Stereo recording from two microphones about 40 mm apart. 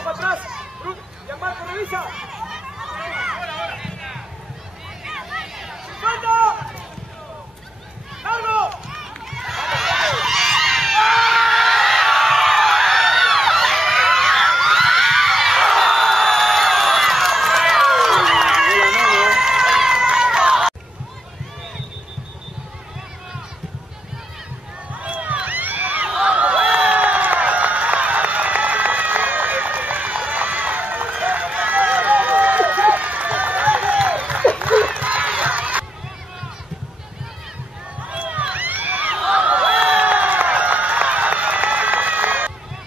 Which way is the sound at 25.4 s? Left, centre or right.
Right.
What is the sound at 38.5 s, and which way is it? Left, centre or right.
Crowd, right.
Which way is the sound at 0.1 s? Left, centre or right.
Right.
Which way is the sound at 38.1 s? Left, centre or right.
Right.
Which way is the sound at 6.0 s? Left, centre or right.
Right.